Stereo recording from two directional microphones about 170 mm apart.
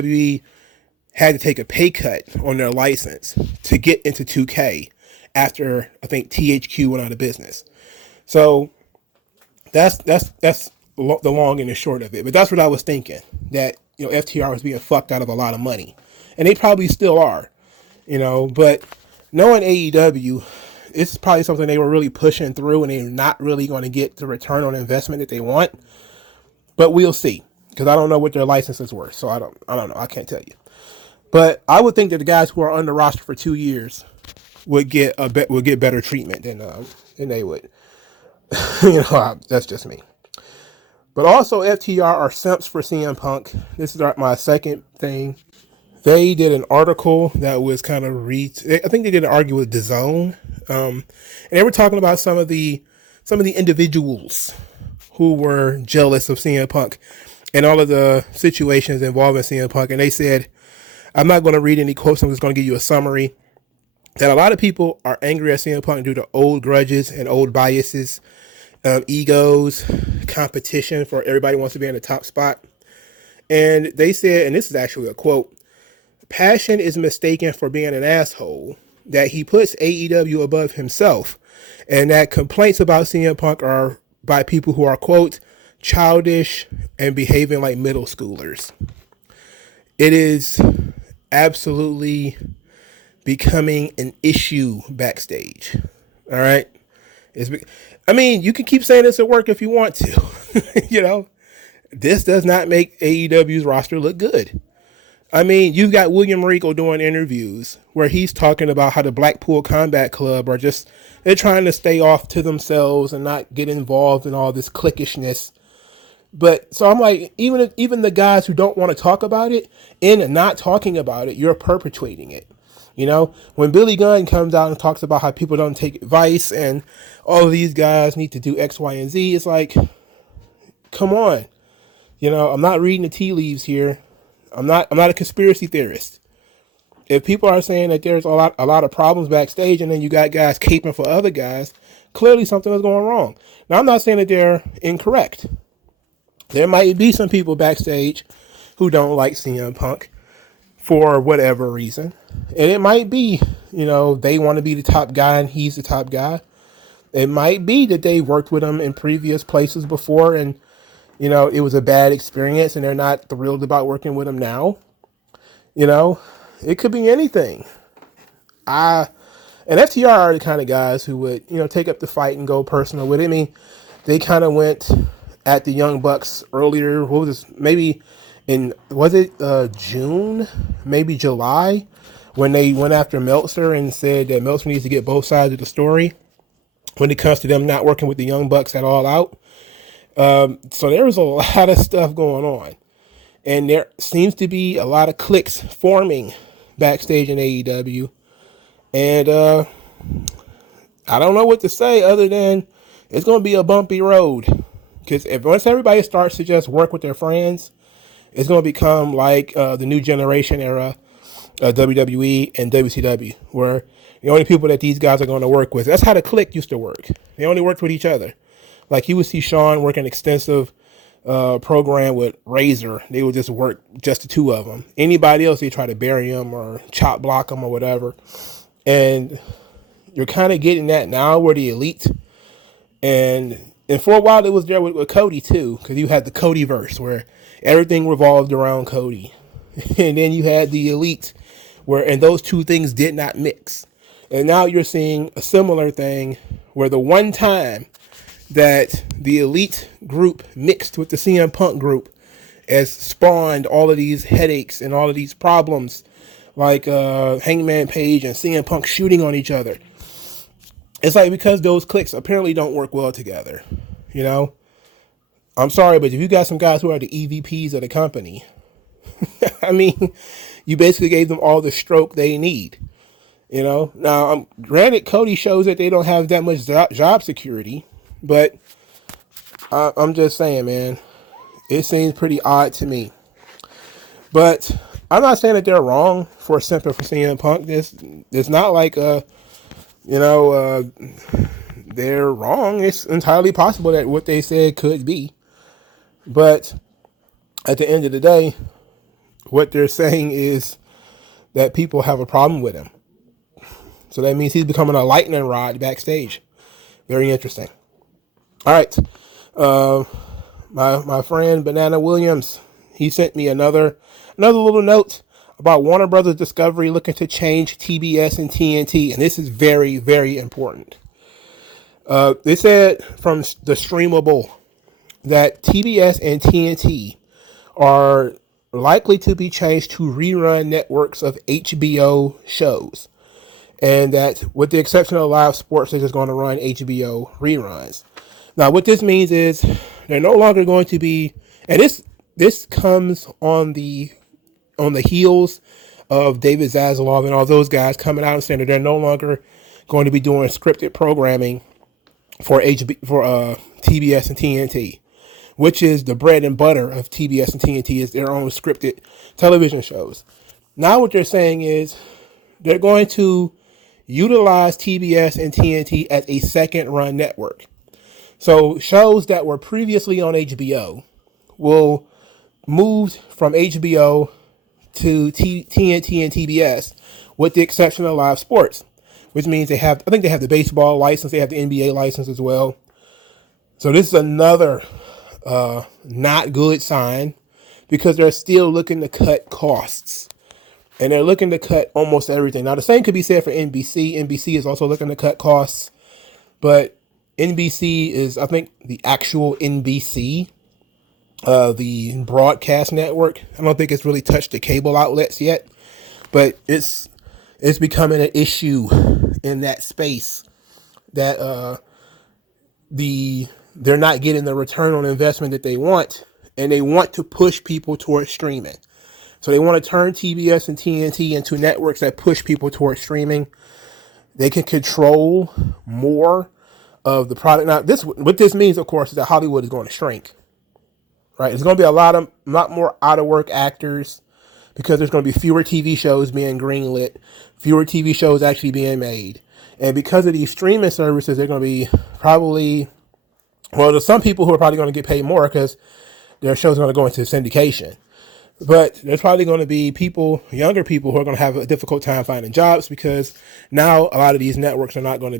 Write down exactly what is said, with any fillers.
W W E had to take a pay cut on their license to get into two K after I think T H Q went out of business. So that's that's that's the long and the short of it. But that's what I was thinking, that, you know, F T R was being fucked out of a lot of money, and they probably still are, you know. But knowing A E W, it's probably something they were really pushing through, and they're not really going to get the return on investment that they want. But we'll see, because I don't know what their license is worth, so I don't I don't know. I can't tell you. But I would think that the guys who are on the roster for two years would get a be- would get better treatment than um, than they would. You know, I, that's just me. But also, F T R are simps for C M Punk. This is our, my second thing. They did an article that was kind of re. I think they did an article with DAZN, um, and they were talking about some of the some of the individuals who were jealous of C M Punk and all of the situations involving C M Punk. And they said, I'm not going to read any quotes. I'm just going to give you a summary. That a lot of people are angry at C M Punk due to old grudges and old biases, um, egos, competition for everybody wants to be in the top spot. And they said, and this is actually a quote, passion is mistaken for being an asshole, that he puts A E W above himself, and that complaints about C M Punk are by people who are, quote, childish and behaving like middle schoolers. It is absolutely becoming an issue backstage. All right. It's, I mean, you can keep saying this at work if you want to. You know, this does not make A E W's roster look good. I mean, you've got William Regal doing interviews where he's talking about how the Blackpool Combat Club are just, they're trying to stay off to themselves and not get involved in all this cliquishness. But so I'm like, even even the guys who don't want to talk about it, in not talking about it, you're perpetuating it. You know, when Billy Gunn comes out and talks about how people don't take advice and all of these guys need to do X, Y, and Z, it's like, come on. You know, I'm not reading the tea leaves here. I'm not I'm not a conspiracy theorist. If people are saying that there's a lot a lot of problems backstage and then you got guys caping for other guys, clearly something is going wrong. Now, I'm not saying that they're incorrect. There might be some people backstage who don't like C M Punk for whatever reason. And it might be, you know, they want to be the top guy and he's the top guy. It might be that they worked with him in previous places before and, you know, it was a bad experience and they're not thrilled about working with him now. You know, it could be anything. I, and F T R are the kind of guys who would, you know, take up the fight and go personal with it. I mean, they kind of went at the Young Bucks earlier. What was this? Maybe in, was it uh, June? Maybe July? When they went after Meltzer and said that Meltzer needs to get both sides of the story when it comes to them not working with the Young Bucks at All Out. Um, so there was a lot of stuff going on. And there seems to be a lot of cliques forming backstage in A E W. And uh, I don't know what to say other than it's going to be a bumpy road. Because if once everybody starts to just work with their friends, it's going to become like uh, the New Generation era. Uh, W W E and W C W, where the only people that these guys are going to work with, that's how the clique used to work. They only worked with each other. Like you would see Shawn work an extensive uh, program with Razor. They would just work just the two of them. Anybody else, they try to bury them or chop block them or whatever. And you're kind of getting that now where the elite And and for a while it was there with, with Cody too, because you had the Cody verse where everything revolved around Cody. And then you had the Elite where, and those two things did not mix. And now you're seeing a similar thing where the one time that the Elite group mixed with the C M Punk group has spawned all of these headaches and all of these problems, like uh, Hangman Page and C M Punk shooting on each other. It's like, because those cliques apparently don't work well together, you know? I'm sorry, but if you got some guys who are the E V Ps of the company, I mean, you basically gave them all the stroke they need, you know? Now, um, granted, Cody shows that they don't have that much job security, but I, I'm just saying, man, it seems pretty odd to me. But I'm not saying that they're wrong for simping for C M Punk. This, it's not like, uh, you know, uh, they're wrong. It's entirely possible that what they said could be. But at the end of the day, what they're saying is that people have a problem with him. So that means he's becoming a lightning rod backstage. Very interesting. All right. Uh, my my friend Banana Williams, he sent me another another little note about Warner Brothers Discovery looking to change T B S and T N T, and this is very, very important. Uh, they said from the Streamable that T B S and T N T are likely to be changed to rerun networks of H B O shows, and that with the exception of live sports, they're just going to run H B O reruns. Now, what this means is they're no longer going to be, and this this comes on the on the heels of David Zaslav and all those guys coming out and saying that they're no longer going to be doing scripted programming for H B for uh, T B S and T N T, which is the bread and butter of T B S and T N T, is their own scripted television shows. Now what they're saying is they're going to utilize T B S and T N T as a second run network. So shows that were previously on H B O will move from H B O to T- TNT and T B S, with the exception of live sports, which means they have, I think they have the baseball license, they have the N B A license as well. So this is another uh, not good sign, because they're still looking to cut costs, and they're looking to cut almost everything. Now the same could be said for N B C. N B C is also looking to cut costs, but N B C is, I think, the actual N B C, uh, the broadcast network. I don't think it's really touched the cable outlets yet, but it's it's becoming an issue in that space that uh, the they're not getting the return on investment that they want, and they want to push people towards streaming. So they want to turn T B S and T N T into networks that push people towards streaming. They can control more of the product. Now, this what this means, of course, is that Hollywood is going to shrink. Right? There's going to be a lot of lot more out of work actors, because there's going to be fewer T V shows being greenlit, fewer T V shows actually being made, and because of these streaming services, they're going to be probably, well, there's some people who are probably going to get paid more because their shows are going to go into syndication. But there's probably going to be people, younger people, who are going to have a difficult time finding jobs, because now a lot of these networks are not going to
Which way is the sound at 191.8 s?
35° right (ahead or behind).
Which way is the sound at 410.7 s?
30° right (ahead or behind).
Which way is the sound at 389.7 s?
45° right (ahead or behind).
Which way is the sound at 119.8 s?
35° right (ahead or behind).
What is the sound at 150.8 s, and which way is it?
Speech, 10° right (ahead or behind).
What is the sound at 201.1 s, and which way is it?
Speech, 40° right (ahead or behind).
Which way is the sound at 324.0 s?
45° right (ahead or behind).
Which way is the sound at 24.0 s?
30° right (ahead or behind).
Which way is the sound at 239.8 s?
30° right (ahead or behind).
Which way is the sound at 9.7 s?
45° right (ahead or behind).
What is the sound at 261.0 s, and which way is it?
Speech, 40° right (ahead or behind).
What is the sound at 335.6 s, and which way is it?
A man's voice, 25° right (ahead or behind).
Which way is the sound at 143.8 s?
30° right (ahead or behind).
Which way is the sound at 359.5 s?
30° right (ahead or behind).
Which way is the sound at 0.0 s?
45° right (ahead or behind).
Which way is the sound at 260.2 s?
25° right (ahead or behind).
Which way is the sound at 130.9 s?
30° right (ahead or behind).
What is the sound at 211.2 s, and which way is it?
Speech, 25° right (ahead or behind).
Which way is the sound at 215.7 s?
45° right (ahead or behind).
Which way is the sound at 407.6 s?
35° right (ahead or behind).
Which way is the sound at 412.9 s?
30° right (ahead or behind).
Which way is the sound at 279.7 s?
35° right (ahead or behind).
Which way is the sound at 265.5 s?
45° right (ahead or behind).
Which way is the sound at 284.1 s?
35° right (ahead or behind).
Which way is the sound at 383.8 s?
30° right (ahead or behind).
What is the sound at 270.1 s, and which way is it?
Speech, 40° right (ahead or behind).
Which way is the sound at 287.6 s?
40° right (ahead or behind).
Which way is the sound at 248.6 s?
55° right (ahead or behind).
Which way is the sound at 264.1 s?
40° right (ahead or behind).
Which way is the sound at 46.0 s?
30° right (ahead or behind).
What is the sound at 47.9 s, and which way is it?
A man's voice, 50° right (ahead or behind).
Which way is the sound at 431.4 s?
20° right (ahead or behind).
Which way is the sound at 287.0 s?
40° right (ahead or behind).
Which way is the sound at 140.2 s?
45° right (ahead or behind).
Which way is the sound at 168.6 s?
25° right (ahead or behind).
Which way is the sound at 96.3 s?
50° right (ahead or behind).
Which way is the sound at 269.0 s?
30° right (ahead or behind).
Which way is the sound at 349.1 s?
40° right (ahead or behind).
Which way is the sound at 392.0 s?
20° right (ahead or behind).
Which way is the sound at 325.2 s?
30° right (ahead or behind).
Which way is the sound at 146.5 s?
30° right (ahead or behind).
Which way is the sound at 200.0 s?
30° right (ahead or behind).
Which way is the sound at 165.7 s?
25° right (ahead or behind).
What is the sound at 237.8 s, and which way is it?
Speech, 30° right (ahead or behind).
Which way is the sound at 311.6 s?
30° right (ahead or behind).